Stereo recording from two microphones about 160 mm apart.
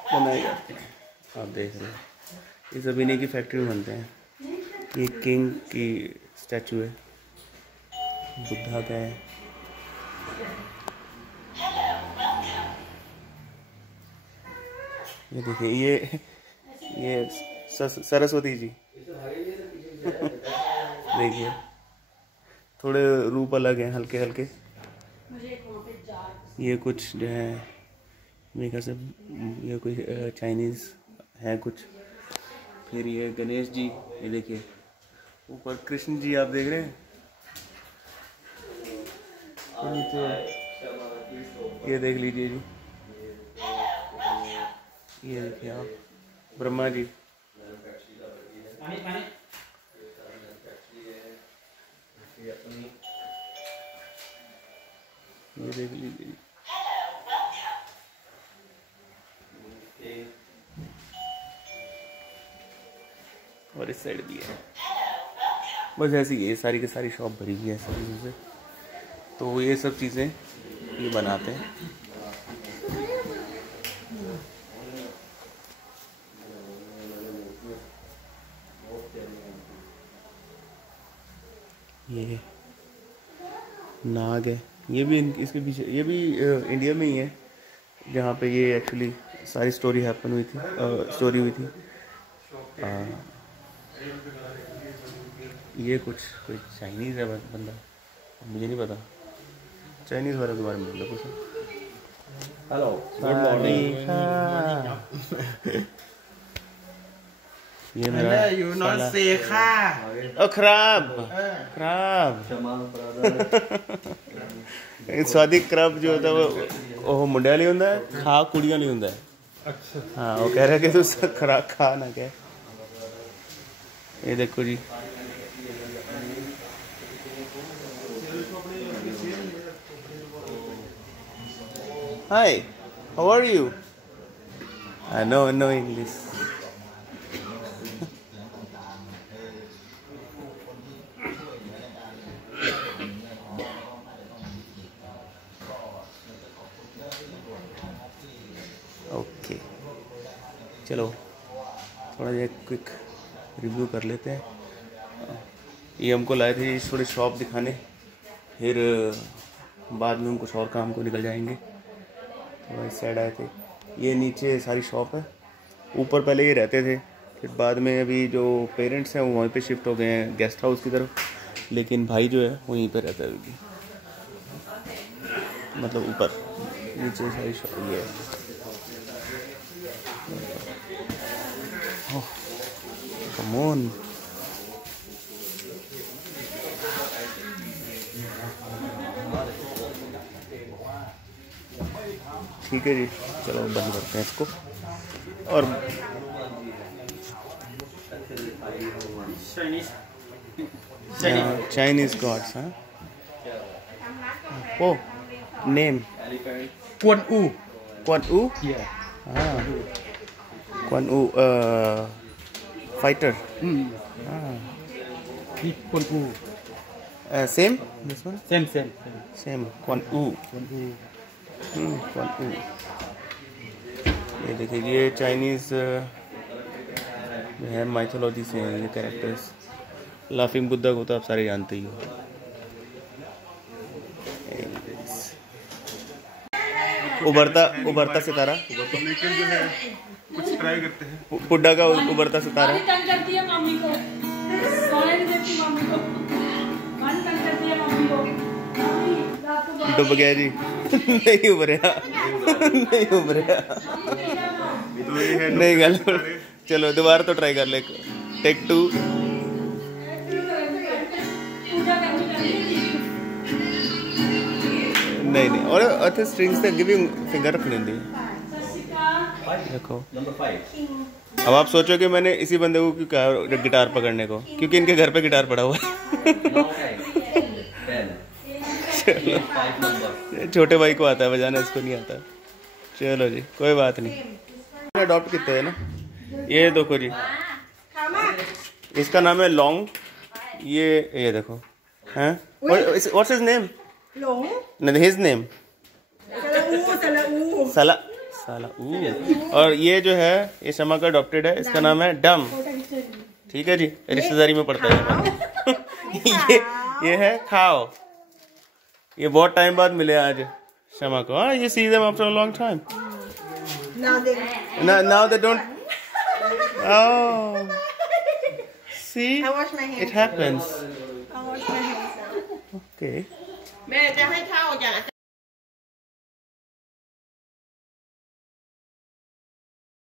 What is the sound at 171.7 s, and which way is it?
Speech, 35° right (ahead or behind).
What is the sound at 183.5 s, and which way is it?
Speech, 20° left (ahead or behind).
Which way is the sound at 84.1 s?
35° right (ahead or behind).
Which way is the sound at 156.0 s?
Centre (ahead or behind).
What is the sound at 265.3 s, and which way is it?
Speech, centre (ahead or behind).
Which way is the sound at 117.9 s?
35° right (ahead or behind).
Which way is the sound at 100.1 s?
Centre (ahead or behind).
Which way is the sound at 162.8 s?
15° left (ahead or behind).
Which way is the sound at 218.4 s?
70° left (ahead or behind).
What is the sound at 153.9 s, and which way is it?
A man's voice, 5° left (ahead or behind).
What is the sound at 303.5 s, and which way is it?
Speech, 5° right (ahead or behind).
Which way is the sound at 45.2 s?
15° left (ahead or behind).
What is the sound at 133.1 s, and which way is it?
A man's voice, 25° left (ahead or behind).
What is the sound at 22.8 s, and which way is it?
Speech, 15° left (ahead or behind).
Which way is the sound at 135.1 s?
10° left (ahead or behind).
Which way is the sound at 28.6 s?
5° right (ahead or behind).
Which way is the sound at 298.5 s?
5° right (ahead or behind).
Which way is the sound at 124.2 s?
5° left (ahead or behind).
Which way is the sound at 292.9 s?
20° right (ahead or behind).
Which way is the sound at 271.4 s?
Centre (ahead or behind).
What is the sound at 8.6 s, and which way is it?
Speech, 10° right (ahead or behind).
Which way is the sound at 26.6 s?
5° right (ahead or behind).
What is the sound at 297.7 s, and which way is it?
Speech, 15° right (ahead or behind).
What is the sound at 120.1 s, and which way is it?
Speech, 5° right (ahead or behind).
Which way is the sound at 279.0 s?
5° left (ahead or behind).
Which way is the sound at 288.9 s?
5° right (ahead or behind).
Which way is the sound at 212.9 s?
15° left (ahead or behind).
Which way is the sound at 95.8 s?
10° left (ahead or behind).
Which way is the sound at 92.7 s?
Centre (ahead or behind).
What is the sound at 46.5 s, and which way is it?
A man's voice, 10° left (ahead or behind).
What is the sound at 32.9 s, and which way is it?
Speech, 35° left (ahead or behind).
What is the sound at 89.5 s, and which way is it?
Speech, 20° left (ahead or behind).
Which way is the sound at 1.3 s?
20° left (ahead or behind).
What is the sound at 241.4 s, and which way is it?
Speech, 15° left (ahead or behind).